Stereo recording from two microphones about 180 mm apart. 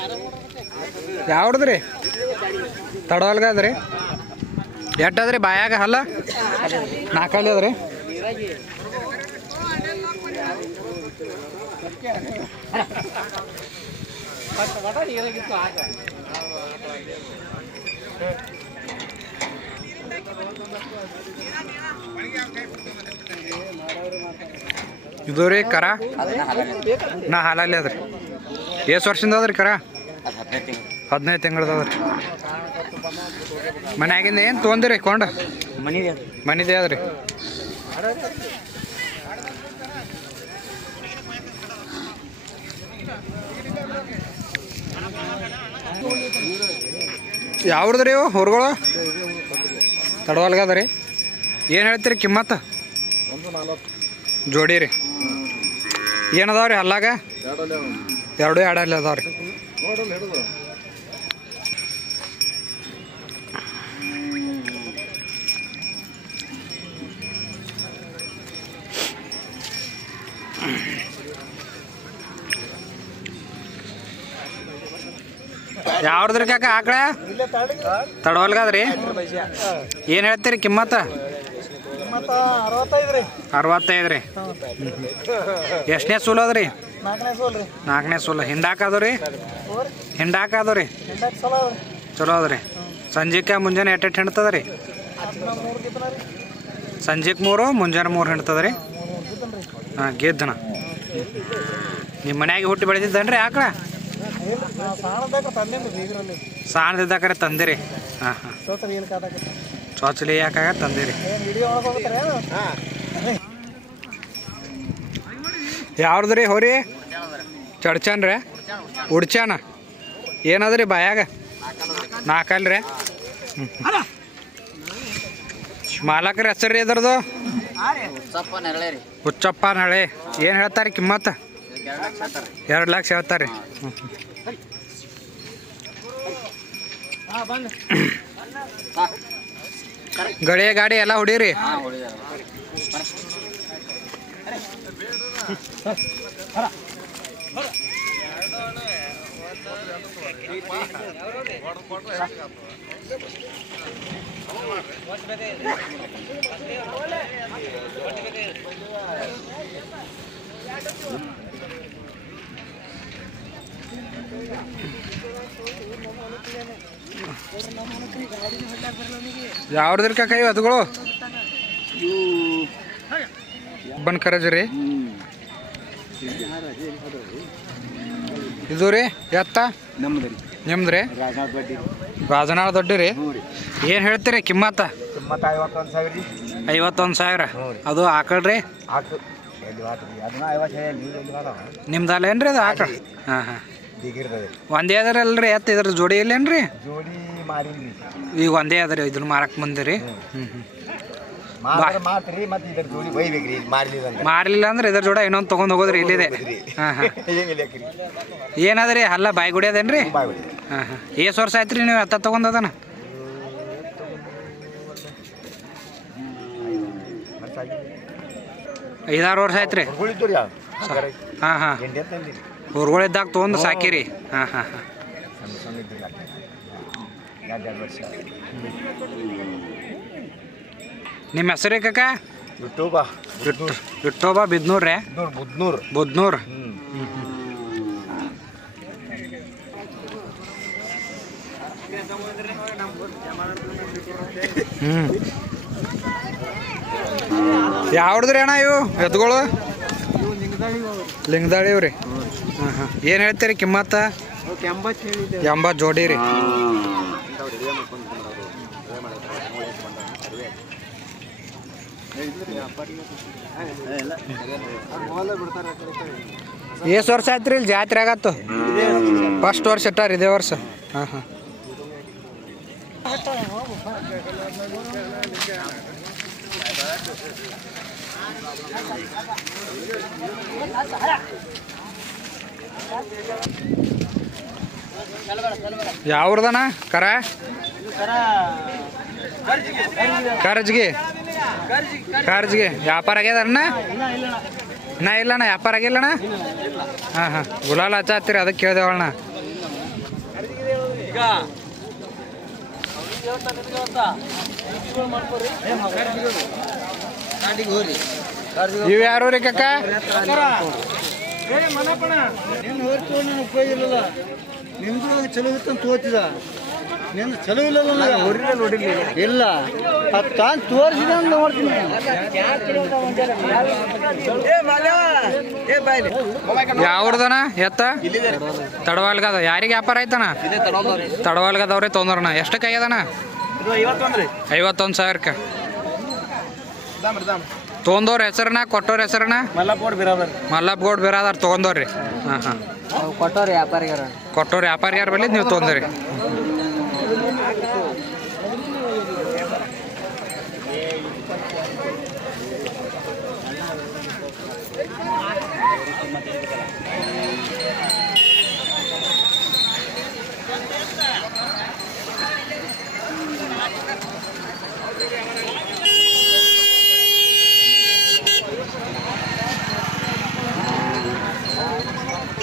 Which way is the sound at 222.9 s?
10° left (ahead or behind).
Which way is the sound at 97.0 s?
5° left (ahead or behind).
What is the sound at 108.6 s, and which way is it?
Speech, 35° left (ahead or behind).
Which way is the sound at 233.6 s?
5° left (ahead or behind).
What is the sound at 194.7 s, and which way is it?
Speech, 5° left (ahead or behind).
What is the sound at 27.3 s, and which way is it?
Speech, 15° left (ahead or behind).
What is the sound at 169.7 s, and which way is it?
Speech, 5° left (ahead or behind).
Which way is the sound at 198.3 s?
5° left (ahead or behind).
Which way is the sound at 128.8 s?
Centre (ahead or behind).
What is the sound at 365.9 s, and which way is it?
Vehicle, 45° left (ahead or behind).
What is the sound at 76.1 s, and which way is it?
Speech, 5° left (ahead or behind).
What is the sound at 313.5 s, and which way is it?
A man's voice, 65° left (ahead or behind).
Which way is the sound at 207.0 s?
50° left (ahead or behind).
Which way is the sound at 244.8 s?
10° left (ahead or behind).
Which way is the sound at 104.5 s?
35° left (ahead or behind).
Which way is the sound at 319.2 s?
50° left (ahead or behind).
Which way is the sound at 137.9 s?
10° left (ahead or behind).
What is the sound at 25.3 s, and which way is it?
Speech, 5° left (ahead or behind).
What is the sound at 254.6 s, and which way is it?
Speech, 15° right (ahead or behind).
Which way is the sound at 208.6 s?
5° left (ahead or behind).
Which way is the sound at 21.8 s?
90° left.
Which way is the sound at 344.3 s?
5° left (ahead or behind).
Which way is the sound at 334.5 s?
Centre (ahead or behind).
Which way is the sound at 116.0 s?
10° left (ahead or behind).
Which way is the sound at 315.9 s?
65° left (ahead or behind).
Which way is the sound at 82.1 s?
35° left (ahead or behind).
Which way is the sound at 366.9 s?
55° left (ahead or behind).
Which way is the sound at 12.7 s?
45° right (ahead or behind).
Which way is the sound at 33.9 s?
10° left (ahead or behind).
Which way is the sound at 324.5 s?
50° right (ahead or behind).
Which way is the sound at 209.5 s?
5° left (ahead or behind).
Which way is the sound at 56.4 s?
10° left (ahead or behind).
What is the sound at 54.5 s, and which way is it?
Speech, 10° left (ahead or behind).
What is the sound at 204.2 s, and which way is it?
Speech, 5° left (ahead or behind).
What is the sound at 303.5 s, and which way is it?
Speech, centre (ahead or behind).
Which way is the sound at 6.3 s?
50° right (ahead or behind).